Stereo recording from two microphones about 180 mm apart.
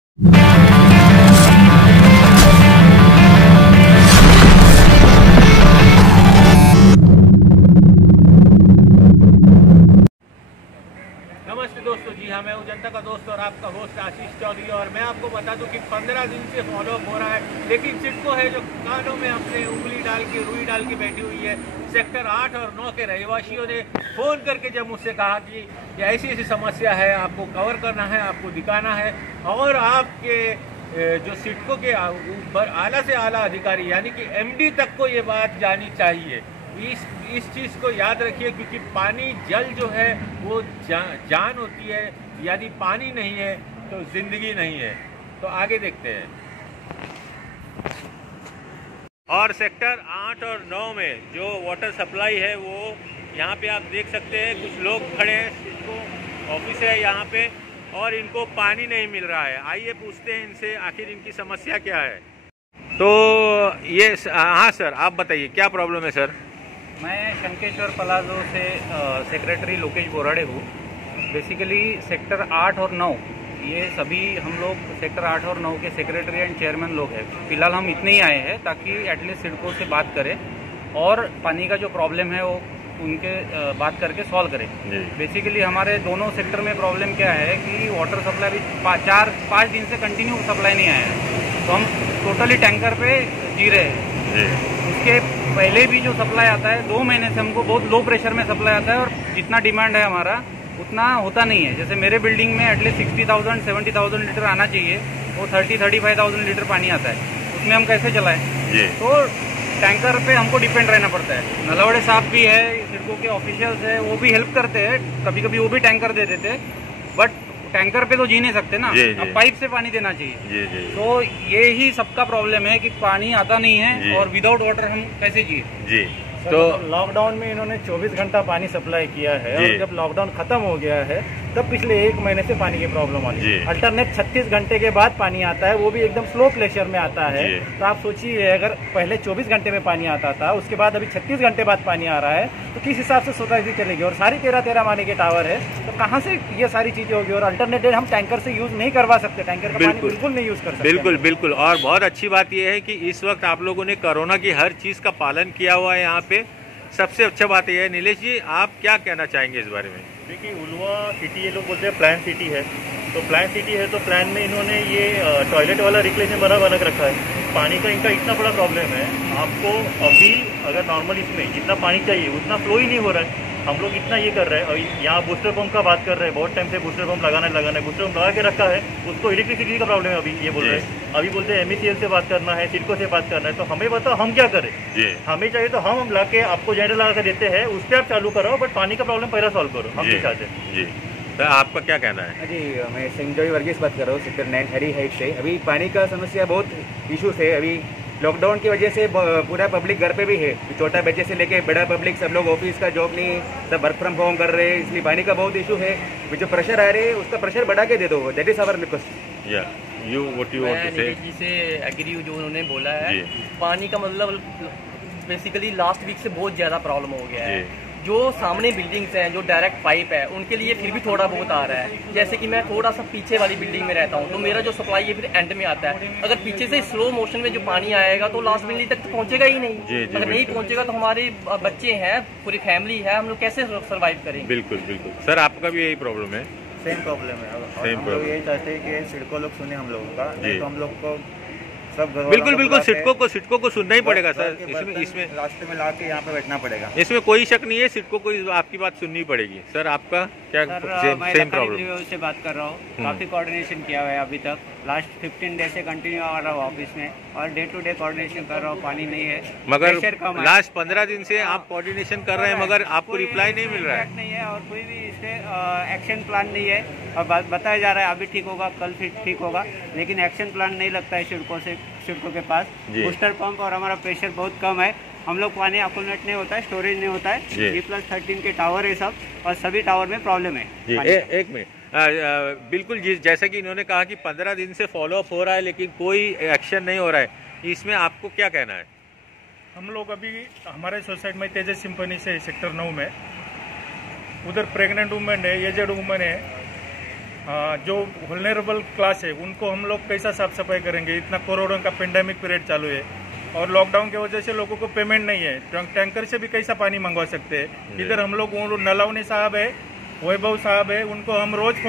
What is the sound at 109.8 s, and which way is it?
Speech, 10° right (ahead or behind).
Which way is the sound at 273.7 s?
10° right (ahead or behind).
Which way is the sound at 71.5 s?
10° right (ahead or behind).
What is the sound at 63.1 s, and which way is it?
A man's voice, 5° left (ahead or behind).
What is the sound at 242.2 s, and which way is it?
Speech, centre (ahead or behind).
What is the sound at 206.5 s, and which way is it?
Speech, 10° right (ahead or behind).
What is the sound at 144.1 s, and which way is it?
A man's voice, 10° right (ahead or behind).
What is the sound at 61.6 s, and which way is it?
A man's voice, 5° right (ahead or behind).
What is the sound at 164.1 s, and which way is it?
Speech, 10° right (ahead or behind).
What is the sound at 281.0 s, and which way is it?
Speech, 20° left (ahead or behind).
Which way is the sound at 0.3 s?
Centre (ahead or behind).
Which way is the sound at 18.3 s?
20° right (ahead or behind).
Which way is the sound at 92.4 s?
5° right (ahead or behind).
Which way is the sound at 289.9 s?
15° right (ahead or behind).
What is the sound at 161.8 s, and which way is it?
Speech, 5° right (ahead or behind).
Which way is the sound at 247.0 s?
Centre (ahead or behind).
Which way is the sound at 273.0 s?
30° right (ahead or behind).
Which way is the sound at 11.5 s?
15° right (ahead or behind).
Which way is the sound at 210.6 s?
10° right (ahead or behind).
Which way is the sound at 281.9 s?
Centre (ahead or behind).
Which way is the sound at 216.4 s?
15° right (ahead or behind).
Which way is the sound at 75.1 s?
15° right (ahead or behind).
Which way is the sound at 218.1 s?
15° right (ahead or behind).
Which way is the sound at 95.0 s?
10° right (ahead or behind).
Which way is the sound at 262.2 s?
Centre (ahead or behind).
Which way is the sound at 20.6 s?
20° right (ahead or behind).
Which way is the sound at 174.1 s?
5° right (ahead or behind).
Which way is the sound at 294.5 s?
15° right (ahead or behind).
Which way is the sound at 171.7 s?
10° right (ahead or behind).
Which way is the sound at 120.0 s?
10° right (ahead or behind).